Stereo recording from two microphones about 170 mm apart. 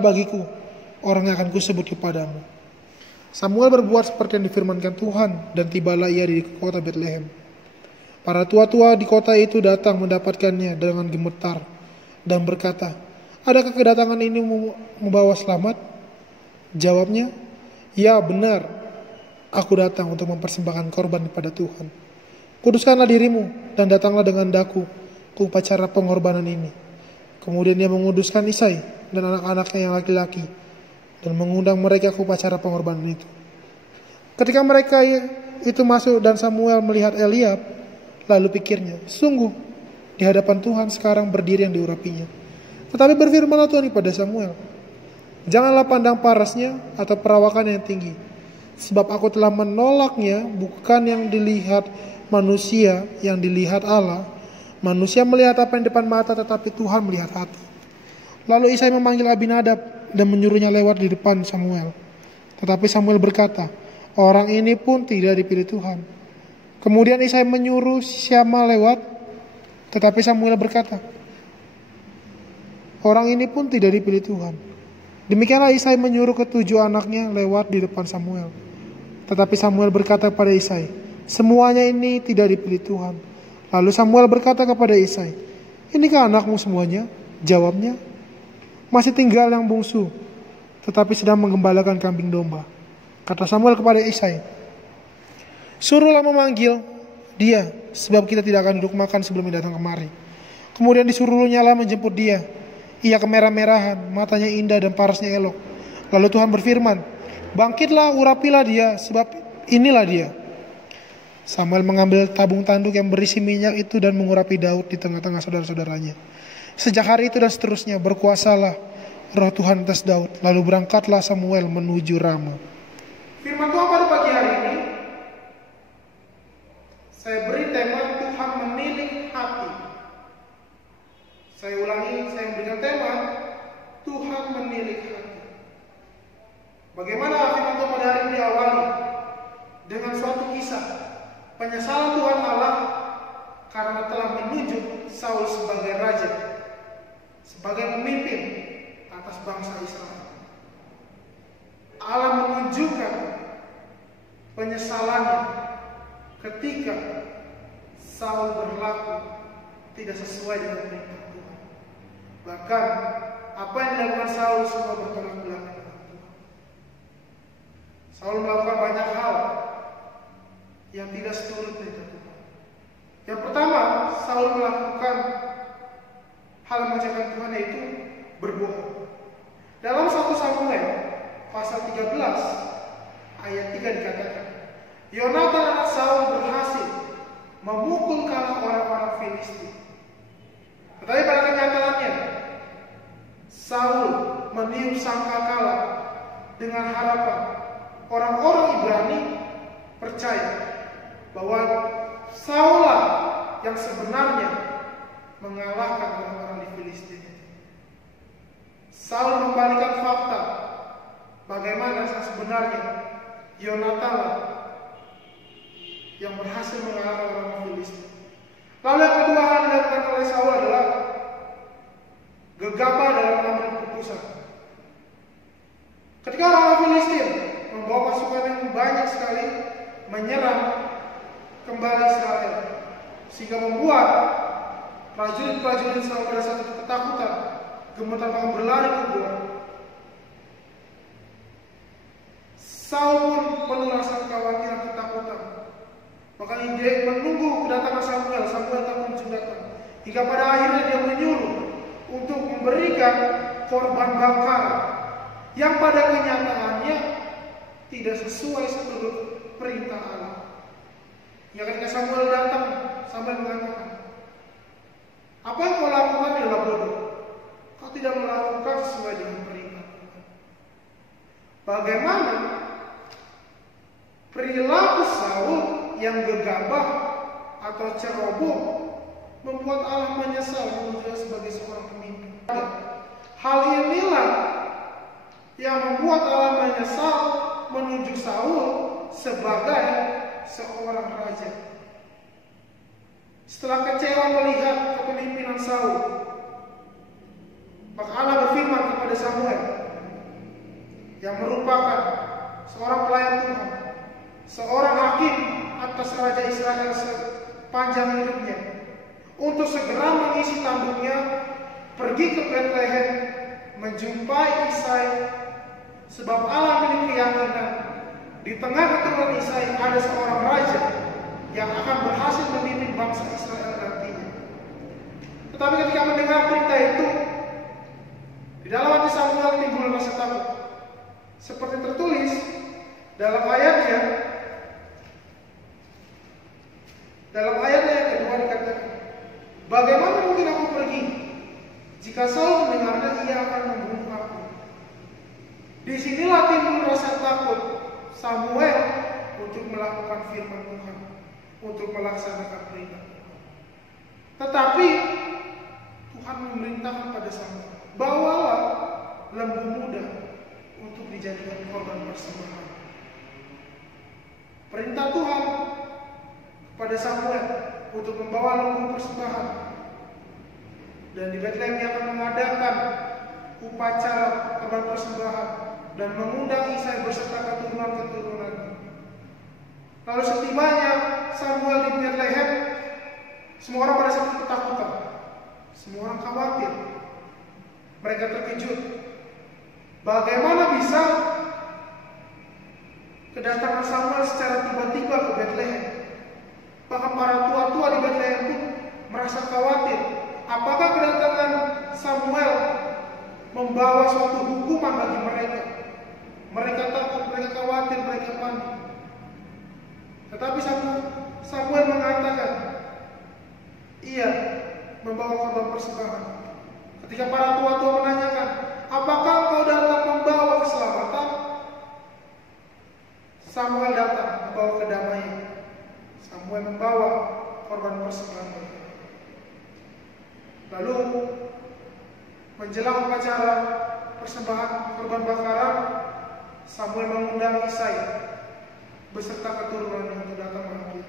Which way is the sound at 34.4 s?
20° left (ahead or behind).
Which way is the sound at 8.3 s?
30° left (ahead or behind).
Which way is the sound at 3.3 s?
25° left (ahead or behind).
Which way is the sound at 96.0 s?
50° left (ahead or behind).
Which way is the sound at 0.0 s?
40° left (ahead or behind).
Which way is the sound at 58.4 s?
35° left (ahead or behind).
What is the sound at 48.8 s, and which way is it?
A man's voice, 25° left (ahead or behind).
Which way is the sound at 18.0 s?
35° left (ahead or behind).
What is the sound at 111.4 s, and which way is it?
Speech, 45° left (ahead or behind).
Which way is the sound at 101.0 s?
40° left (ahead or behind).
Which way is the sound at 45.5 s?
25° left (ahead or behind).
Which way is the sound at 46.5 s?
25° left (ahead or behind).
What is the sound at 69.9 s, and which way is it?
Speech, 35° left (ahead or behind).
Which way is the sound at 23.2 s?
30° left (ahead or behind).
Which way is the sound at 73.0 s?
20° left (ahead or behind).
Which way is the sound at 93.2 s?
10° left (ahead or behind).